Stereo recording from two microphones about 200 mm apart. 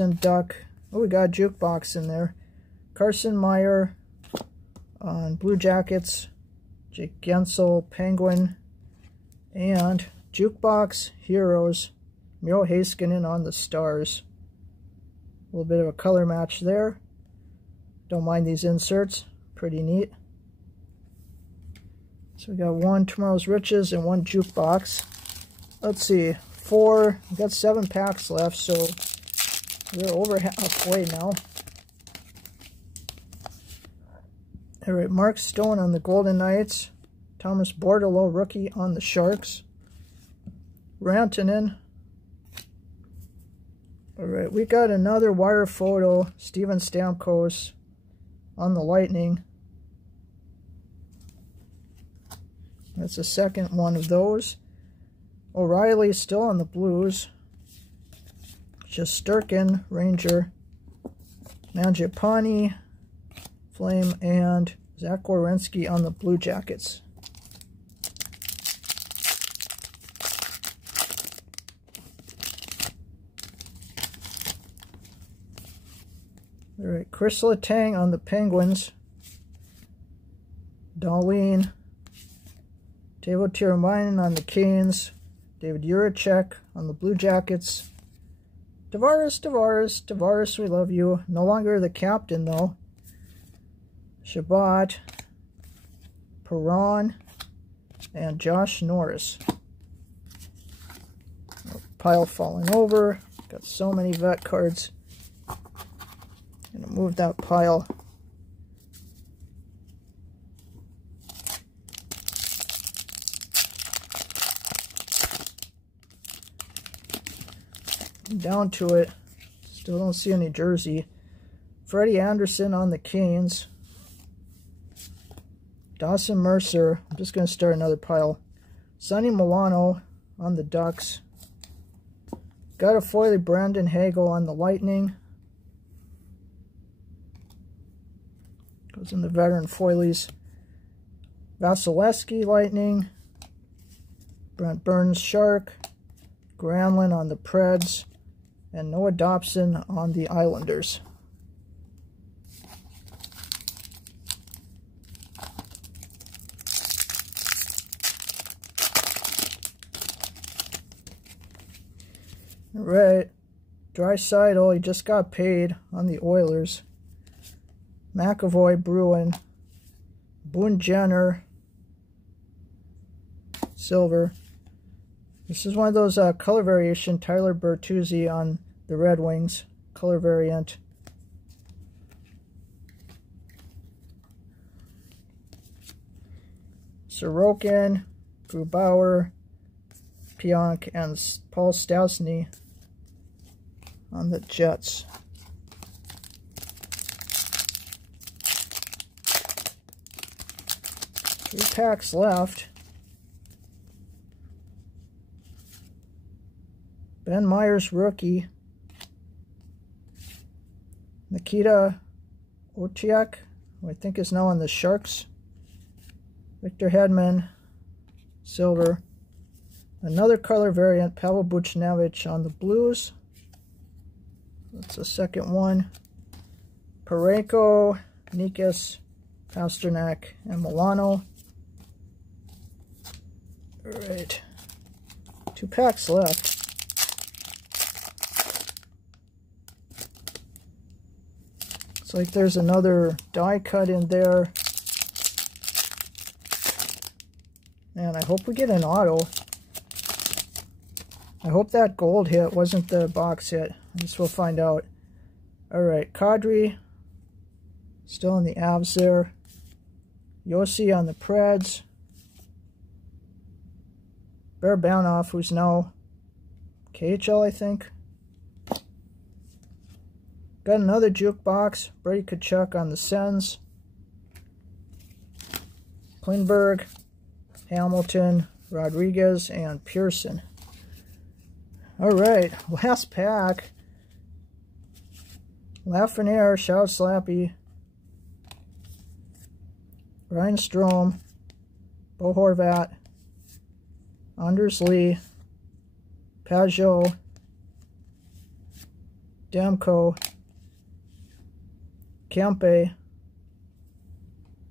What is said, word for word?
Duck. Oh, we got a jukebox in there. Carson Meyer on Blue Jackets. Jake Gensel, Penguin. And Jukebox Heroes. Miro Heiskanen on the Stars. A little bit of a color match there. Don't mind these inserts. Pretty neat. So we got one Tomorrow's Riches and one Jukebox. Let's see. Four. We've got seven packs left, so we're over halfway now. Alright, Mark Stone on the Golden Knights. Thomas Bordeleau, rookie on the Sharks. Rantanen. Alright, we got another wire photo. Steven Stamkos on the Lightning. That's the second one of those. O'Reilly still on the Blues. Shesterkin, Ranger. Mangiapane, Flame, and Zach Werenski on the Blue Jackets. Alright, Chris Letang on the Penguins. Darlene. Teuvo Teravainen on the Canes. David Jiricek on the Blue Jackets. Tavares, Tavares, Tavares, we love you. No longer the captain, though. Shabbat, Perron, and Josh Norris. Pile falling over. Got so many vet cards. Gonna move that pile. Down to it. Still don't see any jersey. Freddie Anderson on the Canes. Dawson Mercer. I'm just going to start another pile. Sonny Milano on the Ducks. Got a foily Brandon Hagel on the Lightning. Goes in the veteran foilies. Vasilevsky Lightning. Brent Burns Shark. Granlund on the Preds. And Noah Dobson on the Islanders. All right, Draisaitl, he just got paid on the Oilers. McAvoy, Bruin. Boone Jenner, silver. This is one of those uh, color variation Tyler Bertuzzi on the Red Wings color variant. Sorokin, Grubauer, Pionk, and Paul Stastny on the Jets. Three packs left. Ben Myers, rookie. Nikita Ochiak, who I think is now on the Sharks. Victor Hedman, silver. Another color variant, Pavel Buchnevich on the Blues. That's the second one. Parayko, Nikas, Pasternak, and Milano. All right. Two packs left. Looks like there's another die cut in there. And I hope we get an auto. I hope that gold hit wasn't the box hit. I guess we'll find out. Alright, Kadri. Still on the Avs there. Yossi on the Preds. Barabanov, who's now K H L, I think. Got another jukebox. Brady Tkachuk on the Sens. Klingberg, Hamilton, Rodriguez, and Pearson. Alright, last pack. Lafreniere, Shout Slappy, Ryan Strome, Bo Horvat, Anders Lee, Pajot, Demko, Kempe,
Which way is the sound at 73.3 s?
55° left (ahead or behind).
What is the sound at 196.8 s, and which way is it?
Tearing, 15° left (ahead or behind).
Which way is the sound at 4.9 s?
20° left (ahead or behind).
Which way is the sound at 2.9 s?
10° left (ahead or behind).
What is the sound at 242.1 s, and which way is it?
Speech, 20° left (ahead or behind).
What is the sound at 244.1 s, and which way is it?
Crumpling, 25° left (ahead or behind).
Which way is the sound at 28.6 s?
30° left (ahead or behind).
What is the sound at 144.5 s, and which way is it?
Speech, 15° left (ahead or behind).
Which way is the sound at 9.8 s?
10° left (ahead or behind).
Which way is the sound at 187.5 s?
10° left (ahead or behind).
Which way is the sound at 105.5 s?
25° left (ahead or behind).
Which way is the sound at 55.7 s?
10° left (ahead or behind).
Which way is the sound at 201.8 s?
10° left (ahead or behind).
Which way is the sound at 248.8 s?
20° left (ahead or behind).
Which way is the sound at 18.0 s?
10° left (ahead or behind).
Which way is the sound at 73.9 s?
40° left (ahead or behind).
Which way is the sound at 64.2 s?
10° left (ahead or behind).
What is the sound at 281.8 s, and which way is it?
Speech, 25° left (ahead or behind).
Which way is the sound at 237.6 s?
15° left (ahead or behind).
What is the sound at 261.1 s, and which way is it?
Speech, 25° left (ahead or behind).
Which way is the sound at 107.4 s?
20° left (ahead or behind).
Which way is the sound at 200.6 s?
20° left (ahead or behind).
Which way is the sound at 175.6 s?
10° left (ahead or behind).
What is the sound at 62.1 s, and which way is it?
Speech, 15° left (ahead or behind).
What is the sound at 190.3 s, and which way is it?
Speech, 10° left (ahead or behind).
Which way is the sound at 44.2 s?
25° left (ahead or behind).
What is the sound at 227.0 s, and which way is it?
Speech, 10° left (ahead or behind).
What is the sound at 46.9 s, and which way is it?
Speech, 10° left (ahead or behind).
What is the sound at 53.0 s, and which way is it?
Speech, 20° left (ahead or behind).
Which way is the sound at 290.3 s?
15° left (ahead or behind).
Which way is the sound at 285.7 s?
10° left (ahead or behind).